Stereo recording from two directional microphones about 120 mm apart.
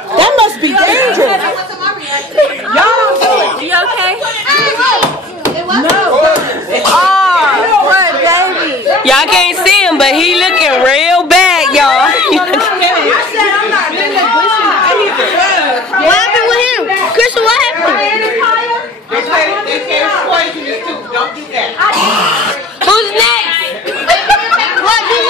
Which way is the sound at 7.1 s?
5° left (ahead or behind).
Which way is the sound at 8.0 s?
25° right (ahead or behind).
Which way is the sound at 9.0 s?
Centre (ahead or behind).